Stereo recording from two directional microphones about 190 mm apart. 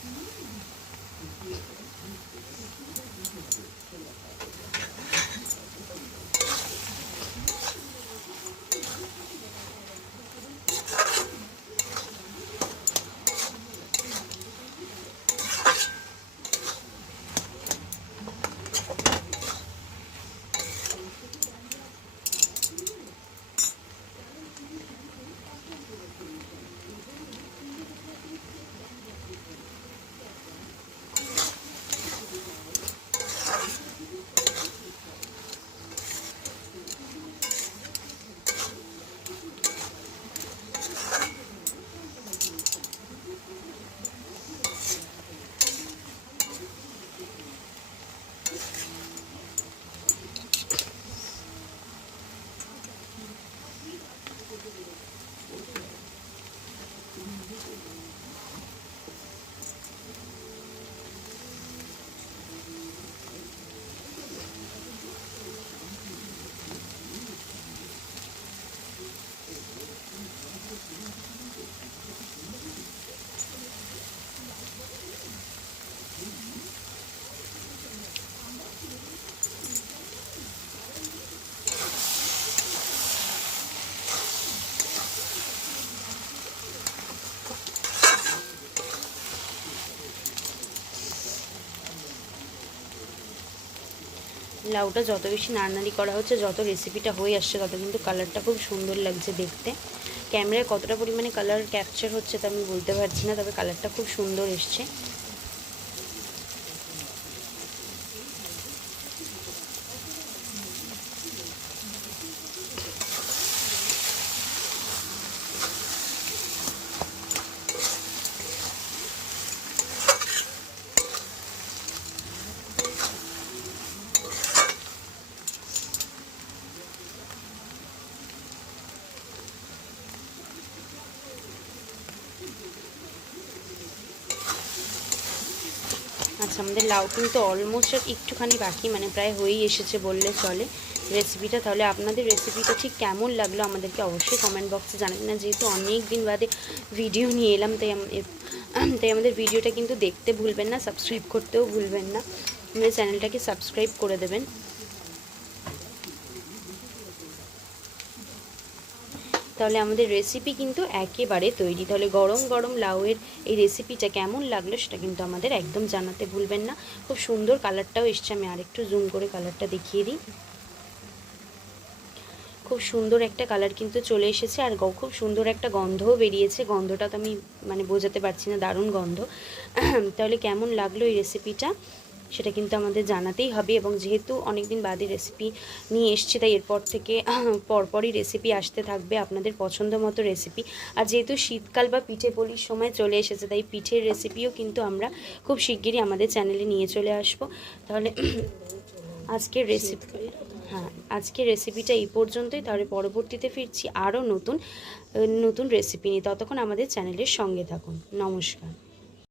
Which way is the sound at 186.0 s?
Centre (ahead or behind).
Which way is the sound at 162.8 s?
Centre (ahead or behind).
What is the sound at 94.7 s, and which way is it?
Speech, 5° right (ahead or behind).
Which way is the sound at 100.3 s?
5° right (ahead or behind).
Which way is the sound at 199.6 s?
Centre (ahead or behind).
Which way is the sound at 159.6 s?
Centre (ahead or behind).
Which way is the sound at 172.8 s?
Centre (ahead or behind).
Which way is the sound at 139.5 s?
Centre (ahead or behind).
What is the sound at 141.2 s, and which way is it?
Stir, centre (ahead or behind).